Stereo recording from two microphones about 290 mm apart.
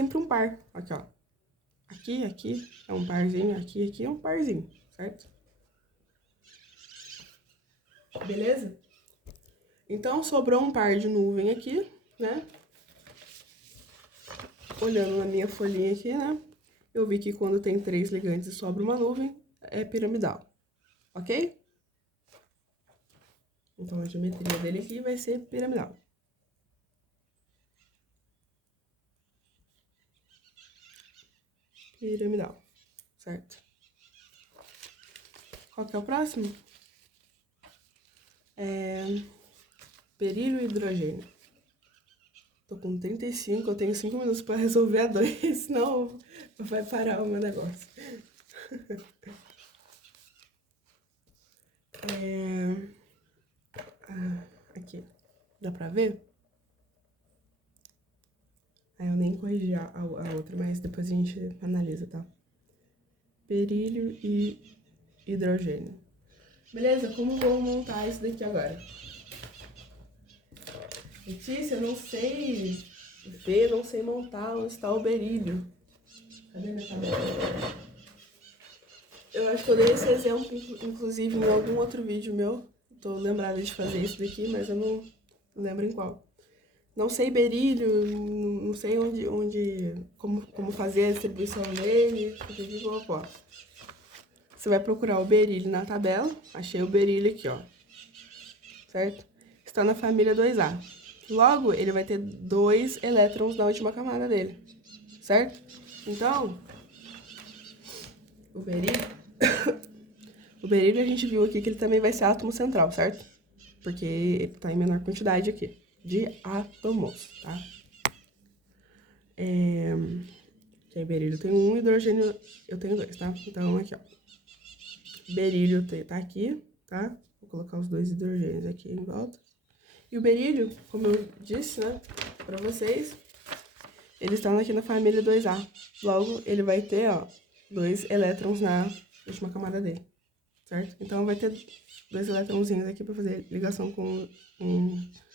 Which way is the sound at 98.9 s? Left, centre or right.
Centre.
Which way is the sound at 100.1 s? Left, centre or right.
Centre.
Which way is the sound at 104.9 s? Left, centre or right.
Centre.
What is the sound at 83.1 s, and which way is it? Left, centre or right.
Speech, centre.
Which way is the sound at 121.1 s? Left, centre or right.
Right.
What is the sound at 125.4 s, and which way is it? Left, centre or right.
Speech, right.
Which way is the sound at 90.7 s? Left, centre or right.
Centre.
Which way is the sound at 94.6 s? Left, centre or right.
Centre.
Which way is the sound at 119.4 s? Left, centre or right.
Right.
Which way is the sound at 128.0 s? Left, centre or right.
Right.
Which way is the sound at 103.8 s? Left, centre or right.
Centre.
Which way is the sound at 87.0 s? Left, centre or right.
Centre.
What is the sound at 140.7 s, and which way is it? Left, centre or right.
Speech, right.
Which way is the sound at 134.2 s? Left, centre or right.
Centre.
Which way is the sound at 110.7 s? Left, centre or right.
Centre.